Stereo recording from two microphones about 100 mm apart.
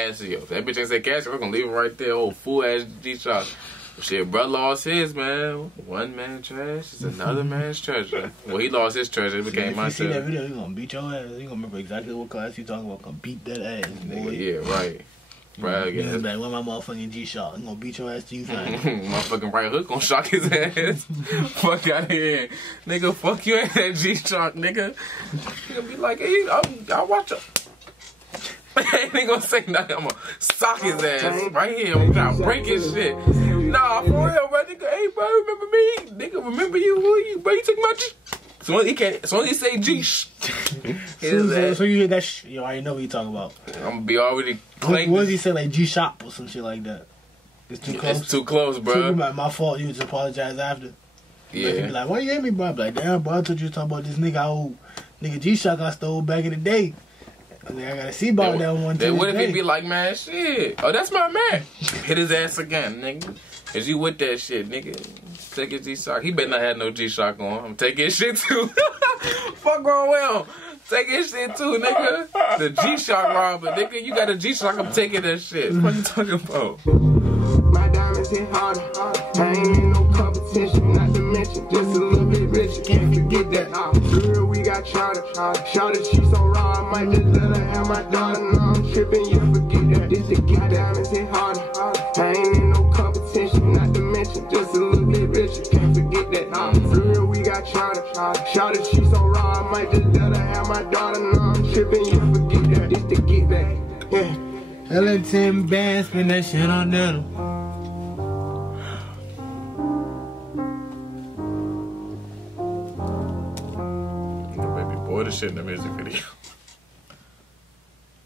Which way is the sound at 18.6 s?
15° right (ahead or behind).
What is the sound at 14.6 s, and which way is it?
A man's voice, 5° left (ahead or behind).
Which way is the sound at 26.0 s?
15° right (ahead or behind).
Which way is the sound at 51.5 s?
15° right (ahead or behind).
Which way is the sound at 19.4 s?
20° right (ahead or behind).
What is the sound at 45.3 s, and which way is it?
Speech, 5° left (ahead or behind).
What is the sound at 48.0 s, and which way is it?
Speech, 10° right (ahead or behind).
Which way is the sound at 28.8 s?
15° right (ahead or behind).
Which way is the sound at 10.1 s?
5° left (ahead or behind).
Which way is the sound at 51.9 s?
5° left (ahead or behind).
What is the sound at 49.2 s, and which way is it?
Speech, 5° left (ahead or behind).